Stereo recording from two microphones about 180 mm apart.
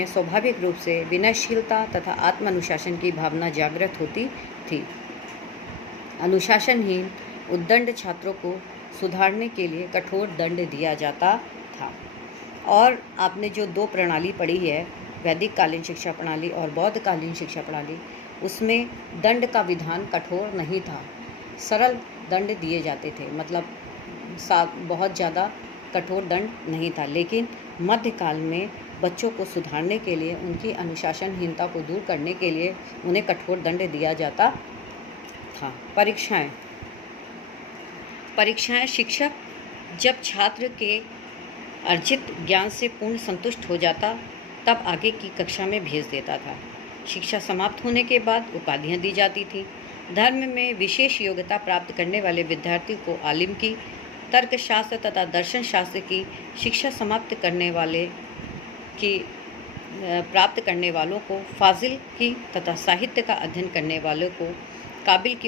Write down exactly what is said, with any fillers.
स्वाभाविक रूप से विनयशीलता तथा आत्मानुशासन की भावना जागृत होती थी। अनुशासनहीन उद्दंड छात्रों को सुधारने के लिए कठोर दंड दिया जाता था। और आपने जो दो प्रणाली पढ़ी है, वैदिक कालीन शिक्षा प्रणाली और बौद्ध कालीन शिक्षा प्रणाली, उसमें दंड का विधान कठोर नहीं था, सरल दंड दिए जाते थे, मतलब बहुत ज़्यादा कठोर दंड नहीं था। लेकिन मध्यकाल में बच्चों को सुधारने के लिए, उनकी अनुशासनहीनता को दूर करने के लिए उन्हें कठोर दंड दिया जाता था। परीक्षाएं परीक्षाएं शिक्षक जब छात्र के अर्जित ज्ञान से पूर्ण संतुष्ट हो जाता तब आगे की कक्षा में भेज देता था। शिक्षा समाप्त होने के बाद उपाधियां दी जाती थी। धर्म में विशेष योग्यता प्राप्त करने वाले विद्यार्थी को आलिम की, तर्कशास्त्र तथा दर्शन शास्त्र की शिक्षा समाप्त करने वाले की प्राप्त करने वालों को फाजिल की तथा साहित्य का अध्ययन करने वालों को काबिल की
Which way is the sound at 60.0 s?
30° left (ahead or behind).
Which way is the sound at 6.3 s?
35° left (ahead or behind).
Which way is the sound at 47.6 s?
30° left (ahead or behind).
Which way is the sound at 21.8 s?
30° left (ahead or behind).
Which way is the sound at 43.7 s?
30° left (ahead or behind).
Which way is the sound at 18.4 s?
35° left (ahead or behind).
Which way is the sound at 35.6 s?
35° left (ahead or behind).